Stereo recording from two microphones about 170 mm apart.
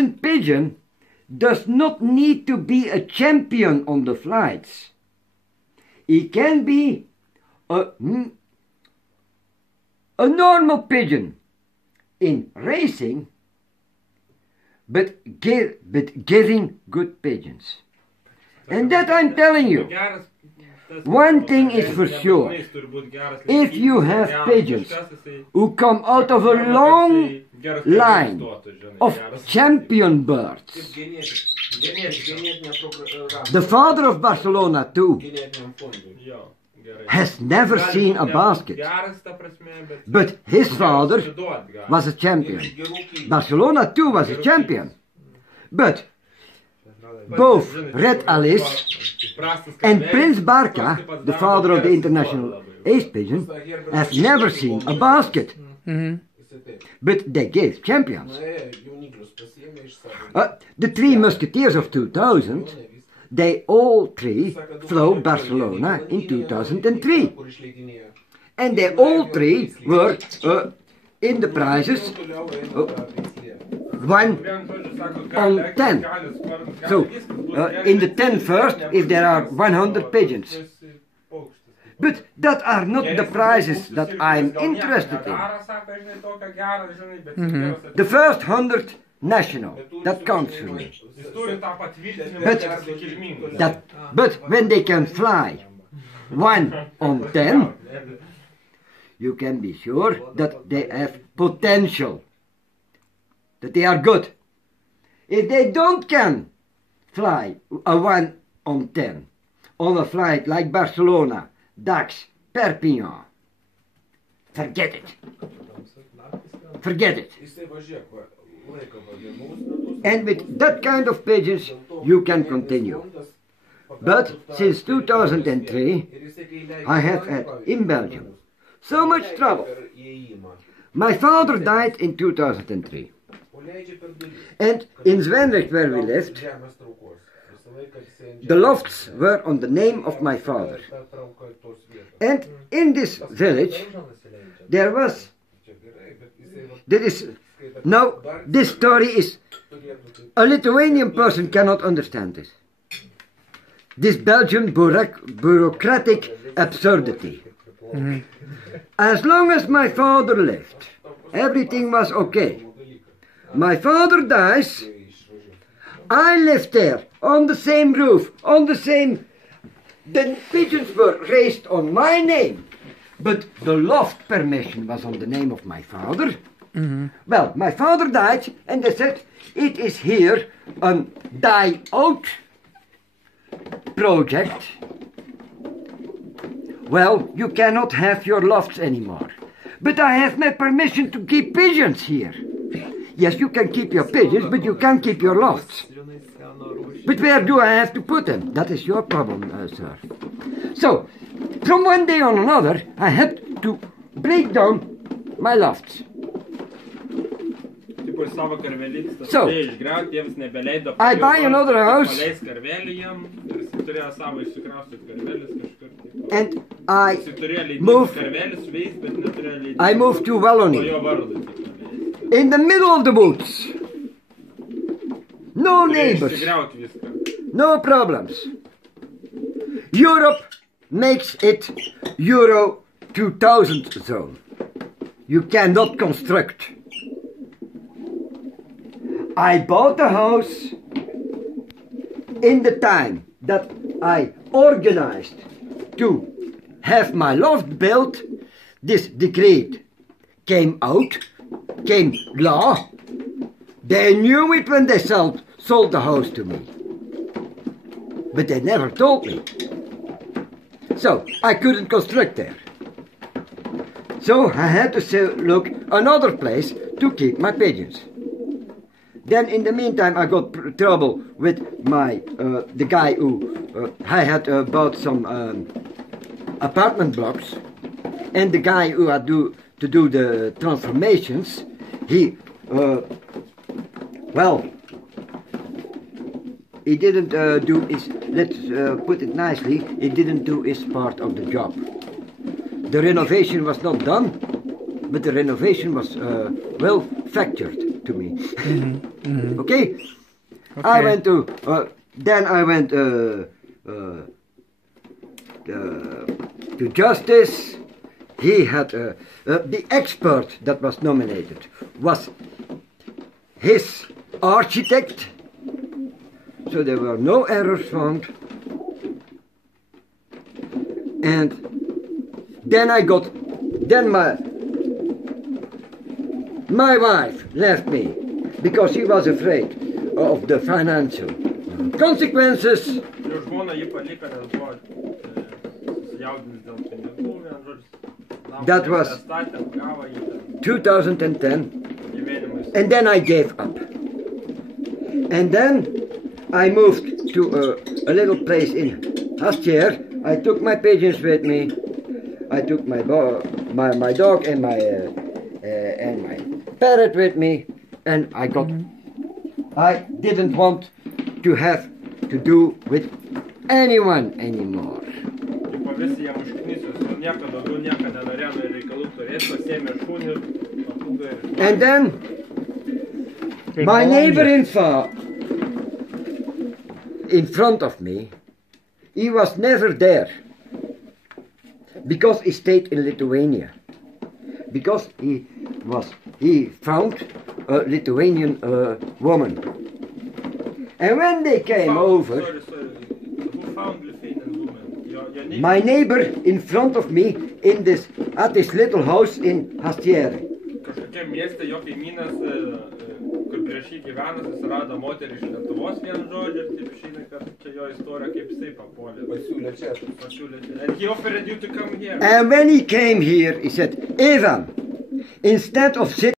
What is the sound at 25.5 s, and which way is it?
Speech, 20° right (ahead or behind).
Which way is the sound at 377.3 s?
15° right (ahead or behind).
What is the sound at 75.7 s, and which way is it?
Speech, 10° right (ahead or behind).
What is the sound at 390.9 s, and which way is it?
Speech, 10° right (ahead or behind).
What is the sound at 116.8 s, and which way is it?
Speech, 15° right (ahead or behind).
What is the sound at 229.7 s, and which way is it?
Speech, 20° right (ahead or behind).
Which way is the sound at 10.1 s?
Centre (ahead or behind).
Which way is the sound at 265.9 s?
20° right (ahead or behind).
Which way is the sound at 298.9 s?
30° right (ahead or behind).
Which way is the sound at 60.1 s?
10° right (ahead or behind).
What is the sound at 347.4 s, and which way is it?
A man's voice, 10° right (ahead or behind).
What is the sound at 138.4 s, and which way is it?
Speech, 15° right (ahead or behind).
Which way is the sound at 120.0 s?
15° right (ahead or behind).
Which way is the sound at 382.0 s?
5° right (ahead or behind).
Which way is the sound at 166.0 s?
15° right (ahead or behind).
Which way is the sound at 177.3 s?
10° right (ahead or behind).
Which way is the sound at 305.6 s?
5° right (ahead or behind).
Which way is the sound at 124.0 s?
10° right (ahead or behind).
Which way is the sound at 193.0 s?
20° right (ahead or behind).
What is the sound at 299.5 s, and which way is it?
Speech, 15° right (ahead or behind).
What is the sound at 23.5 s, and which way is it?
Speech, 25° right (ahead or behind).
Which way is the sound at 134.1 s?
25° right (ahead or behind).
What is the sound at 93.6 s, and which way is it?
A man's voice, 15° right (ahead or behind).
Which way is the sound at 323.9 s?
10° right (ahead or behind).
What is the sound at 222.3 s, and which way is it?
Speech, 20° right (ahead or behind).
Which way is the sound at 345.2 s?
Centre (ahead or behind).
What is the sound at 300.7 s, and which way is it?
Speech, 20° right (ahead or behind).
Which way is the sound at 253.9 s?
20° right (ahead or behind).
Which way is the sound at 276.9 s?
20° right (ahead or behind).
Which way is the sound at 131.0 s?
20° right (ahead or behind).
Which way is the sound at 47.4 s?
10° right (ahead or behind).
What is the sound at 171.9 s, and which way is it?
Speech, 15° left (ahead or behind).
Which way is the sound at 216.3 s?
15° right (ahead or behind).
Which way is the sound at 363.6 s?
25° right (ahead or behind).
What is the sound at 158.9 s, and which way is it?
Speech, 10° right (ahead or behind).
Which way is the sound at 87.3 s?
10° right (ahead or behind).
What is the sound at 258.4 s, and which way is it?
Speech, 15° right (ahead or behind).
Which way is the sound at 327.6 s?
15° right (ahead or behind).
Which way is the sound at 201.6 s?
10° right (ahead or behind).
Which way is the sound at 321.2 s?
15° right (ahead or behind).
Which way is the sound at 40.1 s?
15° right (ahead or behind).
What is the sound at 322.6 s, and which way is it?
Speech, 10° right (ahead or behind).